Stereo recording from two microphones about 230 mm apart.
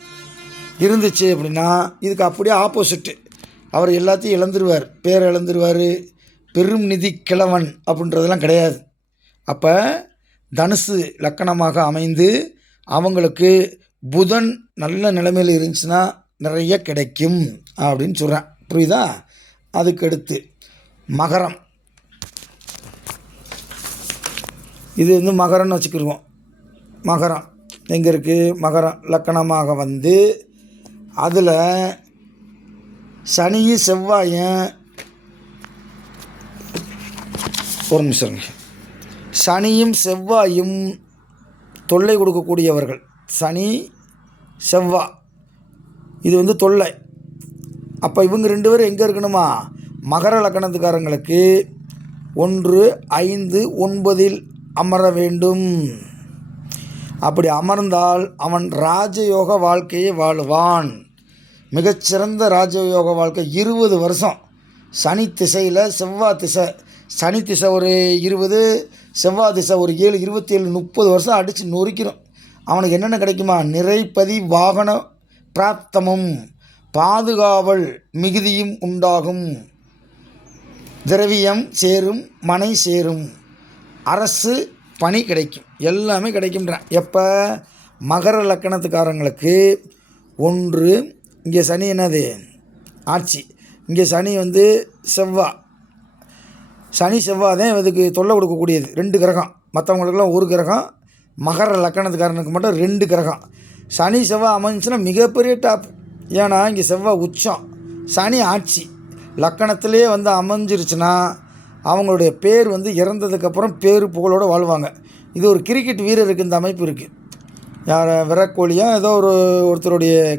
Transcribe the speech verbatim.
இருந்துச்சு அப்படின்னா இதுக்கு அப்படியே ஆப்போசிட்டு, அவர் எல்லாத்தையும் இழந்துருவார், பேர் இழந்துருவார், பெரும் நிதி கிழவன் அப்படின்றதெல்லாம் கிடையாது. அப்போ தனுசு லக்கணமாக அமைந்து அவங்களுக்கு புதன் நல்ல நிலைமையில் இருந்துச்சுன்னா நிறைய கிடைக்கும் அப்படின்னு சொல்கிறேன். புரியுதா? அதுக்கடுத்து மகரம். இது வந்து மகரம்னு வச்சுக்கிடுவோம். மகரம் எங்கே இருக்குது? மகரம் லக்கணமாக வந்து அதில் சனியும் செவ்வாயும் ஒரு நிமிஷம் சனியும் செவ்வாயும் தொல்லை கொடுக்கக்கூடியவர்கள். சனி செவ்வாய் இது வந்து தொல்லை. அப்போ இவங்க ரெண்டு பேரும் எங்கே இருக்கணுமா? மகர லக்கணத்துக்காரங்களுக்கு ஒன்று ஐந்து ஒன்பதில் அமர வேண்டும். அப்படி அமர்ந்தால் அவன் ராஜயோக வாழ்க்கையை வாழுவான். மிகச்சிறந்த ராஜயோக வாழ்க்கை. இருபது வருஷம் சனி திசையில் செவ்வாய் திசை, சனி திசை ஒரு இருபது, செவ்வாய் திசை ஒரு ஏழு, இருபத்தி ஏழு முப்பது வருஷம் அடித்து நொறுக்கணும். அவனுக்கு என்னென்ன கிடைக்குமா? நிறைப்பதி வாகன பிராப்தமும் பாதுகாவல் மிகுதியும் உண்டாகும். திரவியம் சேரும், மனை சேரும், அரசு பணி கிடைக்கும், எல்லாமே கிடைக்கும்ன்றான். எப்போ? மகர லக்கணத்துக்காரங்களுக்கு ஒன்று இங்கே சனி என்னது? ஆட்சி. இங்கே சனி வந்து செவ்வாய். சனி செவ்வாய் தான் இதுக்கு தொல்லை கொடுக்கக்கூடியது. ரெண்டு கிரகம், மற்றவங்களுக்கெல்லாம் ஒரு கிரகம், மகர லக்கணத்துக்காரனுக்கு மட்டும் ரெண்டு கிரகம். சனி செவ்வாய் அமைஞ்சுன்னா மிகப்பெரிய டாப். ஏன்னா இங்கே செவ்வாய் உச்சம், சனி ஆட்சி. லக்கணத்திலே வந்து அமைஞ்சிருச்சுன்னா அவங்களுடைய பேர் வந்து இறந்ததுக்கப்புறம் பேர் புகழோடு வாழ்வாங்க. இது ஒரு கிரிக்கெட் வீரருக்கு இந்த அமைப்பு இருக்குது. யார்? விராட் கோலியா ஏதோ ஒரு ஒருத்தருடைய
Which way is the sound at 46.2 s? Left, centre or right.
Centre.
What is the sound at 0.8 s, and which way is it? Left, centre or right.
A man's voice, centre.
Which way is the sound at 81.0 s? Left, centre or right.
Centre.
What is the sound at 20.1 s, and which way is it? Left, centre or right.
Speech, centre.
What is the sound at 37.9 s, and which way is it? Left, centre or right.
Speech, centre.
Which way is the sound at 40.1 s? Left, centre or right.
Centre.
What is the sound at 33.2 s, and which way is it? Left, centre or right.
Speech, centre.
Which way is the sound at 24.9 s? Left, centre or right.
Centre.